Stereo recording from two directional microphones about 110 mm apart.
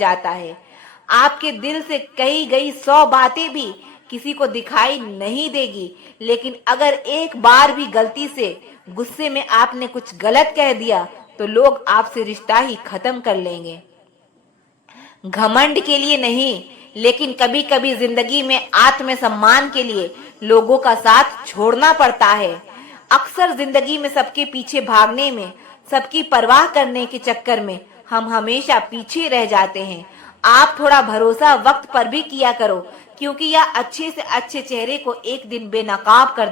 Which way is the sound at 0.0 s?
20° left (ahead or behind).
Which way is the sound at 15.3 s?
20° left (ahead or behind).